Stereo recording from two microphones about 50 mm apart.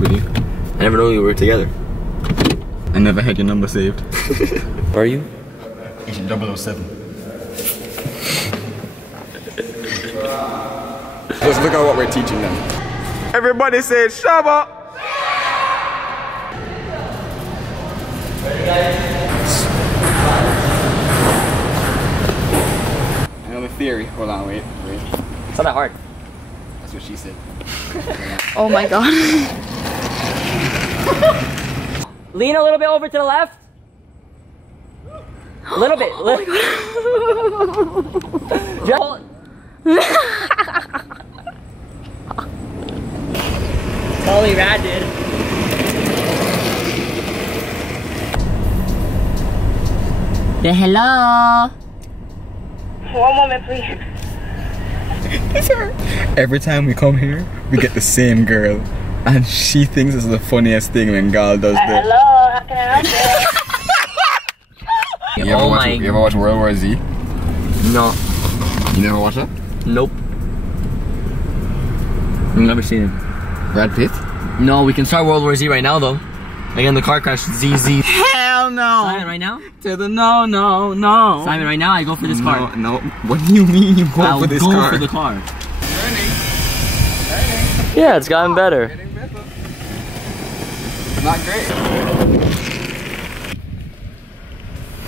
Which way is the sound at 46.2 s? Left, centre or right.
Centre.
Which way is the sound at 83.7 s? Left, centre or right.
Centre.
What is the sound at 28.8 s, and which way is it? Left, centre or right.
Speech, centre.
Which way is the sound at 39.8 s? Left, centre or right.
Centre.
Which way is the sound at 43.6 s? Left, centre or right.
Centre.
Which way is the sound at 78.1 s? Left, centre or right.
Centre.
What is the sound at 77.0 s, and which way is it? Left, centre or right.
Speech, right.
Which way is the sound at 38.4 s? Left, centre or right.
Right.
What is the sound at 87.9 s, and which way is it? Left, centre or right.
Speech, centre.